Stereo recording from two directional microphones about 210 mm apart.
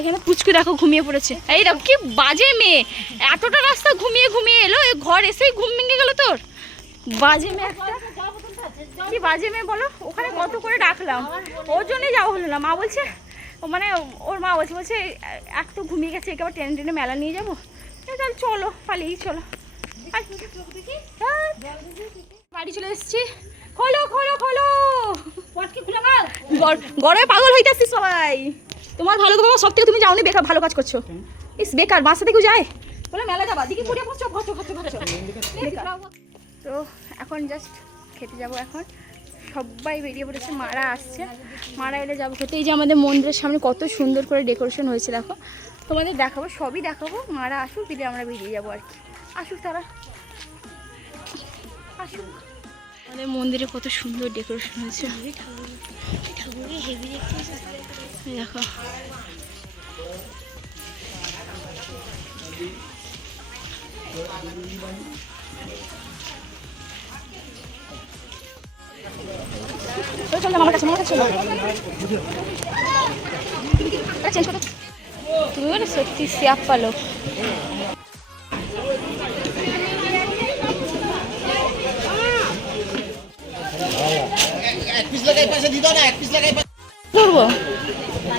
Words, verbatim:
এখানে পুচকু দেখো ঘুমিয়ে পড়েছে। এই দেখো কি বাজে মেয়ে, এতটা রাস্তা ঘুমিয়ে ঘুমিয়ে এলো, এ ঘর এসেই ঘুম ভেঙে গেল তোর। বাজে মেয়ে একটা, কি বাজে মেয়ে বলো। ওখানে কত করে ডাকলাম, ওর জন্যই যাওয়া হলো না। মা বলছে, মানে ওর মা বলছে বলছে এক তো ঘুমিয়ে গেছে, একেবারে টেনে টেনে মেলা নিয়ে যাবো। তাহলে চলো পালিয়ে চলো। বাড়ি চলে এসেছি। খোলো খোলো খোলো, গরমে পাগল হইতেছি সবাই। তোমার ভালো তো বাবা, সব থেকে তুমি যাওনি, বেকার ভালো কাজ করছো। ইস বেকার, বাসা থেকেও যায় বলে মেলা যাবা, দিকে পড়ে পড়ছো ঘরছো ঘরছো ঘরছো। তো এখন জাস্ট খেতে যাবো। এখন সবাই বেরিয়ে পড়েছে, মারা আসছে, মারা এলে যাবো খেতে। এই যে আমাদের মন্দিরের সামনে কত সুন্দর করে ডেকোরেশন হয়েছে দেখো, তোমাদের দেখাবো, সবই দেখাবো। মারা আসুক, দিলে আমরা বেরিয়ে যাবো আর কি। আসুক তারা, আসুক। আমাদের মন্দিরে কত সুন্দর ডেকোরেশন হয়েছে দেখো। আমার কাছে আমার কাছে তুমি বলে সত্যি সিয়াপ পালো। এক পিস লাগাই পয়সা দিত না, এক পিস লাগাই ধরবো।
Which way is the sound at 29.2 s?
35° right (ahead or behind).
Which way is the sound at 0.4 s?
5° left (ahead or behind).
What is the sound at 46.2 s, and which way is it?
A woman's voice, centre (ahead or behind).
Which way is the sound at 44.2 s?
15° right (ahead or behind).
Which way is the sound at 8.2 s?
35° left (ahead or behind).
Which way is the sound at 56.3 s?
30° right (ahead or behind).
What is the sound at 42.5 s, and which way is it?
A woman's voice, 25° right (ahead or behind).